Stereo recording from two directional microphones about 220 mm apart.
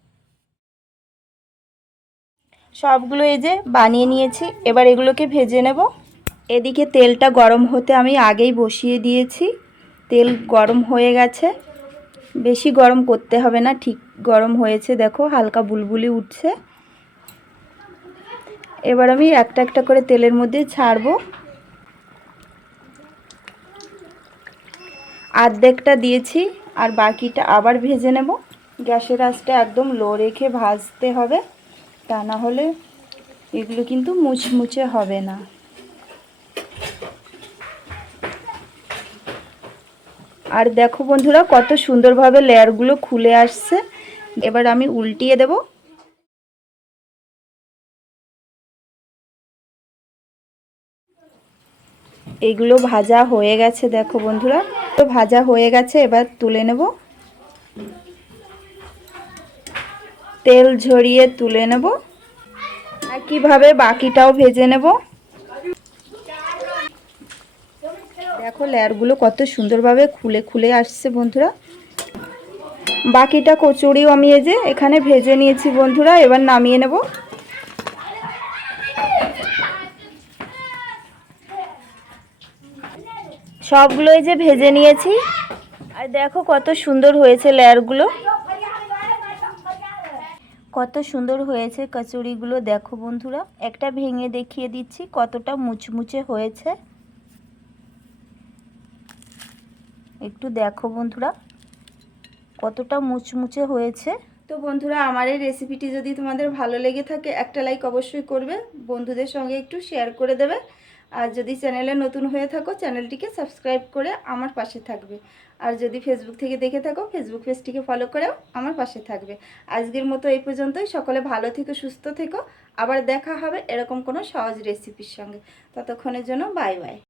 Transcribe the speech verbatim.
সবগুলো এই যে বানিয়ে নিয়েছি, এবার এগুলোকে ভেজে নেব। এদিকে তেলটা গরম হতে আমি আগেই বসিয়ে দিয়েছি। তেল গরম হয়ে গেছে, বেশি গরম করতে হবে না, ঠিক গরম হয়েছে, দেখো হালকা বুলবুলি উঠছে। এবার আমি একটা একটা করে তেলের মধ্যে ছাড়বো। অর্ধেকটা দিয়েছি আর বাকিটা আবার ভেজে নেব। গ্যাসের আঁচটা একদম লো রেখে ভাজতে হবে, তা না হলে এগুলো কিন্তু মুচমুচে হবে না। আর দেখো বন্ধুরা কত সুন্দরভাবে লেয়ারগুলো খুলে আসছে। এবার আমি উল্টিয়ে দেব। এগুলো ভাজা হয়ে গেছে, দেখো বন্ধুরা তো ভাজা হয়ে গেছে। এবার তুলে নেব, তেল ঝরিয়ে তুলে নেব। একইভাবে বাকিটাও ভেজে নেব। দেখো লেয়ারগুলো কত সুন্দরভাবে খুলে খুলে আসছে বন্ধুরা। বাকিটা কচুরিও আমি এই যে এখানে ভেজে নিয়েছি বন্ধুরা। এবার নামিয়ে নেব। সবগুলো এই যে ভেজে নিয়েছি, আর দেখো কত সুন্দর হয়েছে লেয়ারগুলো, কত সুন্দর হয়েছে কচুরিগুলো। দেখো বন্ধুরা একটা ভেঙে দেখিয়ে দিচ্ছি কতটা মুচমুচে হয়েছে। একটু দেখো বন্ধুরা কতটা মুচমুচে হয়েছে। তো বন্ধুরা আমার এই রেসিপিটি যদি তোমাদের ভালো লেগে থাকে একটা লাইক অবশ্যই করবে, বন্ধুদের সঙ্গে একটু শেয়ার করে দেবে। আর যদি চ্যানেলে নতুন হয়ে থাকো চ্যানেলটিকে সাবস্ক্রাইব করে আমার পাশে থাকবে। আর যদি ফেসবুক থেকে দেখে থাকো ফেসবুক পেজটিকে ফলো করেও আমার পাশে থাকবে। আজকের মতো এই পর্যন্তই। সকলে ভালো থেকো, সুস্থ থেকো। আবার দেখা হবে এরকম কোনো সহজ রেসিপির সঙ্গে। ততক্ষণের জন্য বাই বাই।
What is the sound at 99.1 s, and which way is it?
Crushing, 10° left (ahead or behind).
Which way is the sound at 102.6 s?
15° left (ahead or behind).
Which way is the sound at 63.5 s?
5° left (ahead or behind).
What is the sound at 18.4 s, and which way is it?
Speech, 5° left (ahead or behind).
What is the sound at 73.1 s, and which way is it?
Speech, 10° left (ahead or behind).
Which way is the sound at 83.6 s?
5° right (ahead or behind).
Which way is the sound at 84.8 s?
10° right (ahead or behind).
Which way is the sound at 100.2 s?
15° left (ahead or behind).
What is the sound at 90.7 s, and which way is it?
Speech, 15° left (ahead or behind).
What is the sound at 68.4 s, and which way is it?
Speech, 15° left (ahead or behind).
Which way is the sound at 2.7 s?
5° left (ahead or behind).